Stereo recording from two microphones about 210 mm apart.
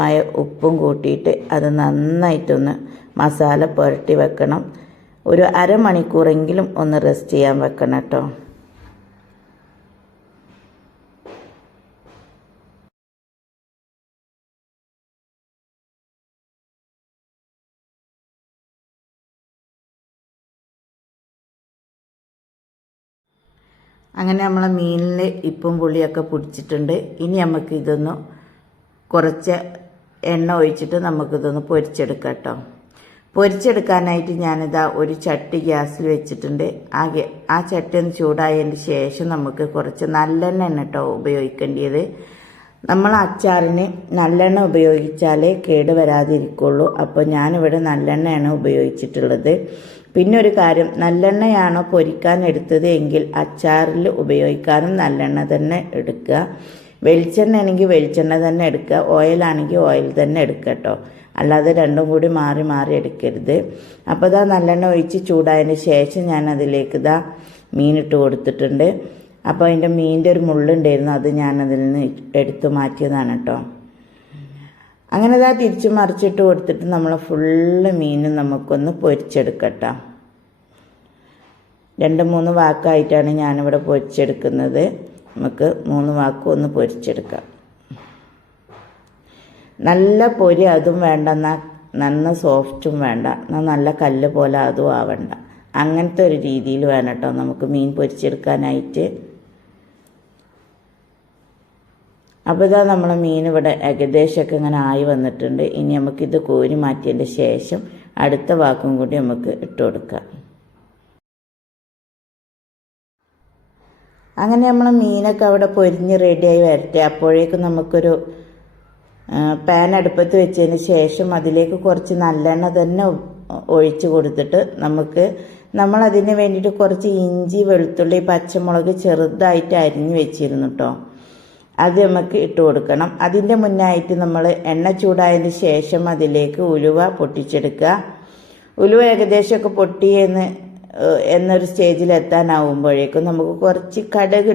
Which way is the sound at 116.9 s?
10° left (ahead or behind).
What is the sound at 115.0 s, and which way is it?
Speech, 10° left (ahead or behind).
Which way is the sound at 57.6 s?
5° left (ahead or behind).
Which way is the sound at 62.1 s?
5° left (ahead or behind).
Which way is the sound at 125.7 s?
10° left (ahead or behind).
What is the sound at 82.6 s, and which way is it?
A man's voice, centre (ahead or behind).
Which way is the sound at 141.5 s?
10° left (ahead or behind).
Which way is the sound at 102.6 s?
Centre (ahead or behind).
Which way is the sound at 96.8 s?
5° left (ahead or behind).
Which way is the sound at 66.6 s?
10° left (ahead or behind).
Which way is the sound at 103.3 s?
10° left (ahead or behind).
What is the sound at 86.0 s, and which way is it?
A man's voice, 5° left (ahead or behind).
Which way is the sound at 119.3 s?
15° left (ahead or behind).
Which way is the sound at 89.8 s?
10° left (ahead or behind).